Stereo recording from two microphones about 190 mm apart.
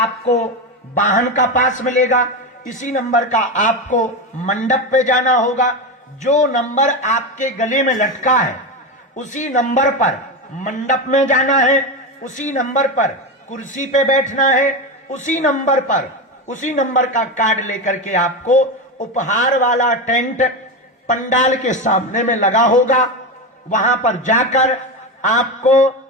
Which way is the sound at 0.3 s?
35° left (ahead or behind).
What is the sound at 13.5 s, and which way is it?
A man's voice, 40° left (ahead or behind).